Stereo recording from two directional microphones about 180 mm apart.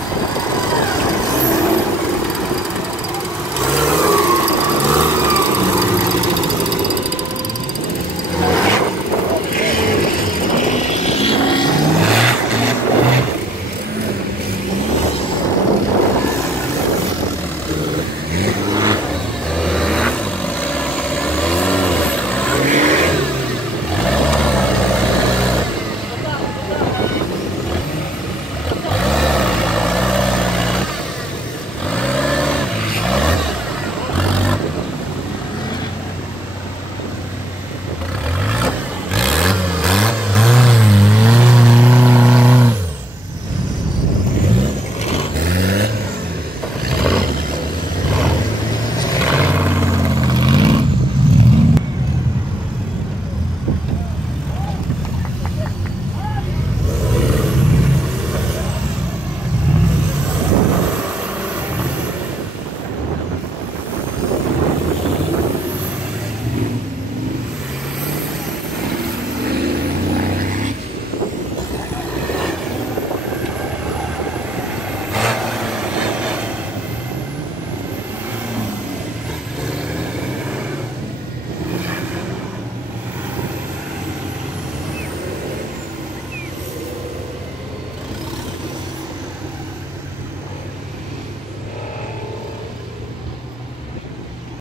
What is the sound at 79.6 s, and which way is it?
Vehicle, 5° right (ahead or behind).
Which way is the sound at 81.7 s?
10° right (ahead or behind).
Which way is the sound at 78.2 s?
5° right (ahead or behind).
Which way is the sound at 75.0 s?
Centre (ahead or behind).